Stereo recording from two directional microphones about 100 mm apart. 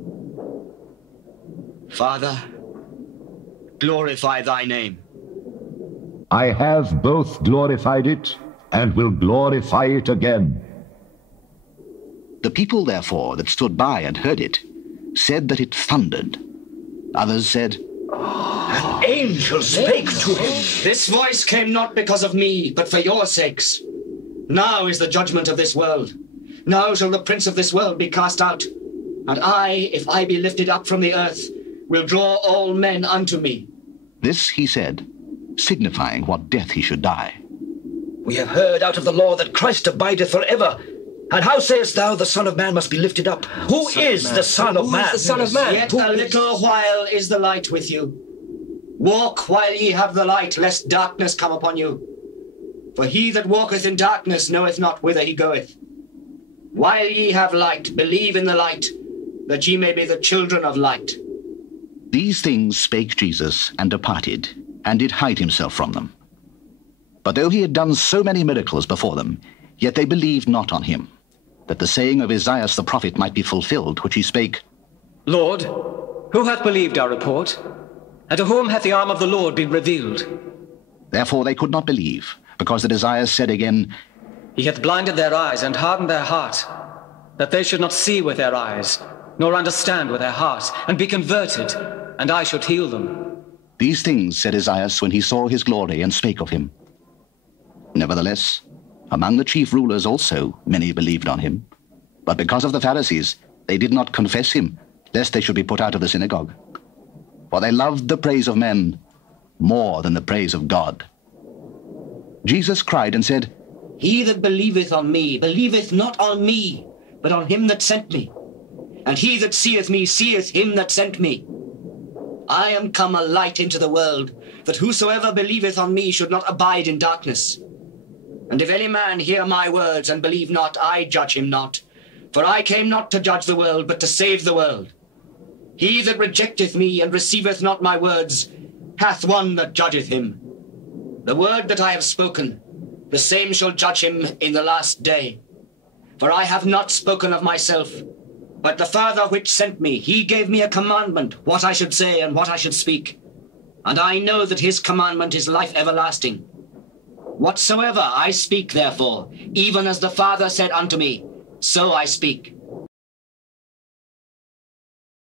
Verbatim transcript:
Father, glorify thy name. I have both glorified it and will glorify it again. The people, therefore, that stood by and heard it, said that it thundered. Others said, An angel spake to him. This voice came not because of me, but for your sakes. Now is the judgment of this world. Now shall the prince of this world be cast out. And I, if I be lifted up from the earth, will draw all men unto me. This he said, signifying what death he should die. We have heard out of the law that Christ abideth forever. And how sayest thou the Son of Man must be lifted up? Who is the Son of Man? Who is the Son of Man? Yet a little while is the light with you. Walk while ye have the light, lest darkness come upon you. For he that walketh in darkness knoweth not whither he goeth. While ye have light, believe in the light, that ye may be the children of light. These things spake Jesus, and departed, and did hide himself from them. But though he had done so many miracles before them, yet they believed not on him, that the saying of Isaiah the prophet might be fulfilled, which he spake, Lord, who hath believed our report? And to whom hath the arm of the Lord been revealed? Therefore they could not believe, because that Isaiah said again, He hath blinded their eyes and hardened their heart, that they should not see with their eyes, nor understand with their heart, and be converted, and I should heal them. These things said Isaiah when he saw his glory, and spake of him. Nevertheless, among the chief rulers also many believed on him. But because of the Pharisees, they did not confess him, lest they should be put out of the synagogue. For they loved the praise of men more than the praise of God. Jesus cried and said, He that believeth on me, believeth not on me, but on him that sent me. And he that seeth me, seeth him that sent me. I am come a light into the world, that whosoever believeth on me should not abide in darkness. And if any man hear my words and believe not, I judge him not. For I came not to judge the world, but to save the world. He that rejecteth me and receiveth not my words hath one that judgeth him. The word that I have spoken, the same shall judge him in the last day. For I have not spoken of myself, but the Father which sent me, he gave me a commandment, what I should say and what I should speak. And I know that his commandment is life everlasting. Whatsoever I speak, therefore, even as the Father said unto me, so I speak.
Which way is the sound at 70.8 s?
40° left (ahead or behind).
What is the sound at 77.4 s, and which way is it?
A man's voice, 30° left (ahead or behind).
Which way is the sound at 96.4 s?
35° left (ahead or behind).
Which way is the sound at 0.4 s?
5° left (ahead or behind).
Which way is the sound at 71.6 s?
35° left (ahead or behind).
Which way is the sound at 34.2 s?
25° left (ahead or behind).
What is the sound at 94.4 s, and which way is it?
Speech, 30° left (ahead or behind).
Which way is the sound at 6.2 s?
35° left (ahead or behind).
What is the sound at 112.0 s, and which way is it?
Speech, 20° left (ahead or behind).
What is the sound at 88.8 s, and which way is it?
A man's voice, 25° left (ahead or behind).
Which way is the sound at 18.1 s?
40° left (ahead or behind).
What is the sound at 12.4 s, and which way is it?
Speech, 25° left (ahead or behind).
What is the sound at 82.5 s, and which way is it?
A man's voice, 25° left (ahead or behind).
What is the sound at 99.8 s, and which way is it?
Speech, 35° left (ahead or behind).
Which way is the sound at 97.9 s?
25° left (ahead or behind).